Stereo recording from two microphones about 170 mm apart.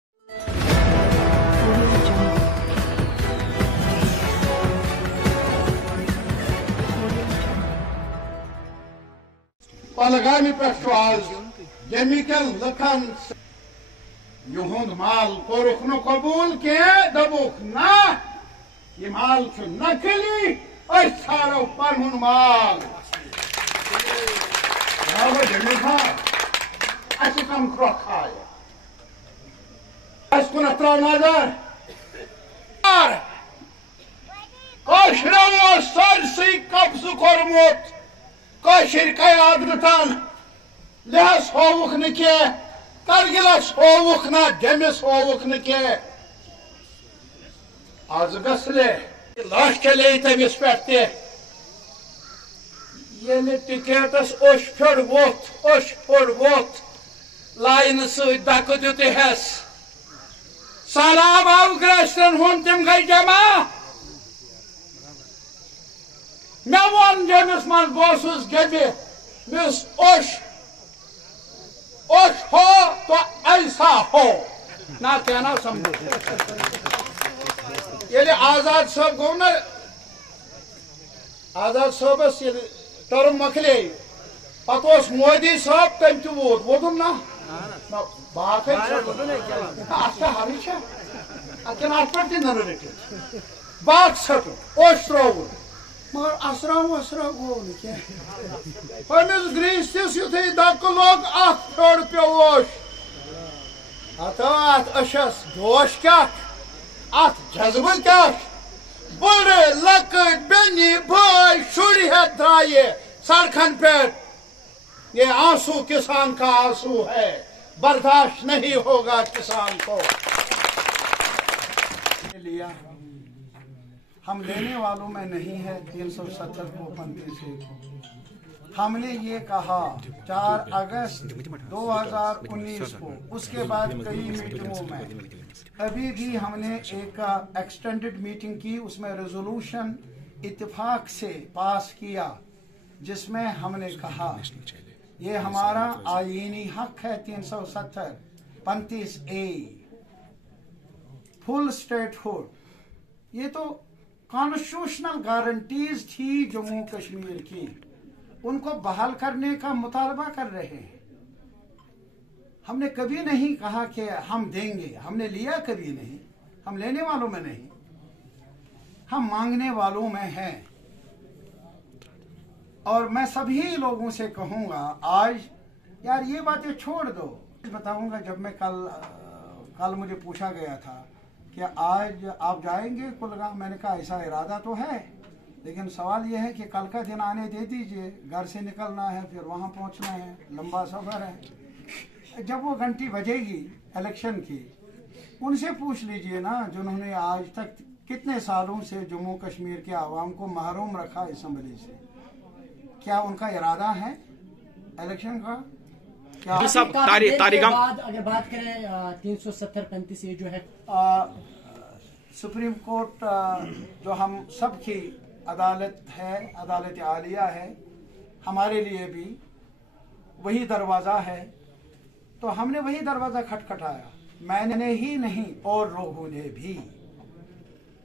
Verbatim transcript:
Palagami Peshwaz, Jemikel Lakan, Yuhund Mal, Porukno Kabul, Ke, Dabuk Na, Yimal to Nakili, I Saro Parmun Mal. Now, Jemika, I should come Krokai. I should not throw another. Koshram Sarsi Kapsu Kormot. Kaşir kayadırtan, leh soğuk nike, kargila soğuk na, demi soğuk nike. Az gasle, laş keleyi temiz perti. Yeni tiketas oş pörvot, oş pörvot. Laynısı dakı dütü hes. Salam avgraştan huntim gaycama. Mevan demiş man bosuz gibi biz oş oş ho to aysa ho na कहना समझो ये आजाद साहब को ना आजाद साहब से term मखले पतोस Modi साहब तम तो वोट वोटुम ना ना बाकी अच्छा हमेशा अकेला आसपट्टी ना रहते बात सटो ओश रोव मगर असराव असराव हो नहीं पहले ग्रीस्टिस युथे दाक लोग आठ छोड़ पे वोश आता आठ अशस दोष क्या आठ जज्बा क्या बड़े लकड़ बनी भाई शुरी है द्राये सरखन पे ये आंसू किसान का आंसू है बर्दाश्त नहीं होगा किसान को लिया हम लेने वालों में नहीं है तीन सौ सत्तर को पैंतीस को हमने ये कहा चार अगस्त दो हज़ार उन्नीस को उसके बाद कई मीटिंगों में अभी भी हमने एक एक्सटेंडेड मीटिंग की उसमें रेजोल्यूशन इत्तेफाक से पास किया जिसमें हमने कहा ये हमारा आईनी हक है तीन सौ सत्तर पैंतीस ए फुल स्टेटहुड ये तो कॉन्स्टिट्यूशनल गारंटीज थी जम्मू कश्मीर की उनको बहाल करने का मुतालबा कर रहे हैं। हमने कभी नहीं कहा कि हम देंगे, हमने लिया कभी नहीं, हम लेने वालों में नहीं, हम मांगने वालों में हैं। और मैं सभी लोगों से कहूंगा आज यार ये बातें छोड़ दो। बताऊंगा जब मैं कल कल मुझे पूछा गया था कि आज आप जाएंगे कुलगाम, मैंने कहा ऐसा इरादा तो है लेकिन सवाल यह है कि कल का दिन आने दे दीजिए, घर से निकलना है फिर वहाँ पहुँचना है, लंबा सफ़र है। जब वो घंटी बजेगी इलेक्शन की उनसे पूछ लीजिए ना जिन्होंने आज तक कितने सालों से जम्मू कश्मीर के आवाम को महरूम रखा असम्बली से, क्या उनका इरादा है इलेक्शन का? क्या तारीख तारीख अगर बात करें तीन सौ सत्तर पैंतीस ये जो है आ, सुप्रीम कोर्ट आ, जो हम सबकी अदालत है, अदालत आलिया है, हमारे लिए भी वही दरवाज़ा है, तो हमने वही दरवाज़ा खटखटाया, मैंने ही नहीं और लोगों ने भी।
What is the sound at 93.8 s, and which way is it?
A man's voice, 30° left (ahead or behind).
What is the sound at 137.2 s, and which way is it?
Speech, centre (ahead or behind).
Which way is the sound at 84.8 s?
30° left (ahead or behind).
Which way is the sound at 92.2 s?
30° left (ahead or behind).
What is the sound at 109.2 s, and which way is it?
A man's voice, 30° left (ahead or behind).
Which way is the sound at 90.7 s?
25° left (ahead or behind).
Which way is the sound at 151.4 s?
Centre (ahead or behind).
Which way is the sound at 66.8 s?
35° left (ahead or behind).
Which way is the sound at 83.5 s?
5° left (ahead or behind).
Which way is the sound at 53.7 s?
30° left (ahead or behind).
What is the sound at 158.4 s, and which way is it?
Speech, centre (ahead or behind).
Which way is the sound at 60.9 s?
35° left (ahead or behind).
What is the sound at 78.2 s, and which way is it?
Speech, 35° left (ahead or behind).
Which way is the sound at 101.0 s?
30° left (ahead or behind).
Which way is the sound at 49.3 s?
35° left (ahead or behind).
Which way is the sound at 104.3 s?
Centre (ahead or behind).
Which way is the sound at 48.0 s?
10° left (ahead or behind).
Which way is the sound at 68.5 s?
30° left (ahead or behind).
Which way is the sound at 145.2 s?
5° right (ahead or behind).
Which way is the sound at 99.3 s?
5° left (ahead or behind).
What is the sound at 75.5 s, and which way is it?
Speech, 35° left (ahead or behind).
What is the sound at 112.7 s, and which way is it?
A man's voice, centre (ahead or behind).